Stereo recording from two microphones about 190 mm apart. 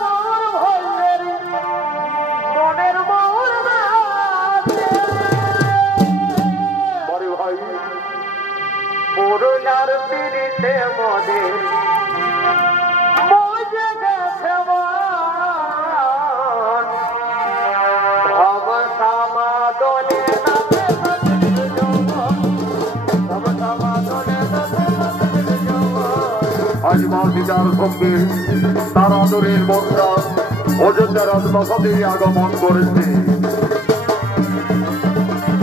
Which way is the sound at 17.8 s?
35° left (ahead or behind).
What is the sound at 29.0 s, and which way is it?
Music, 15° left (ahead or behind).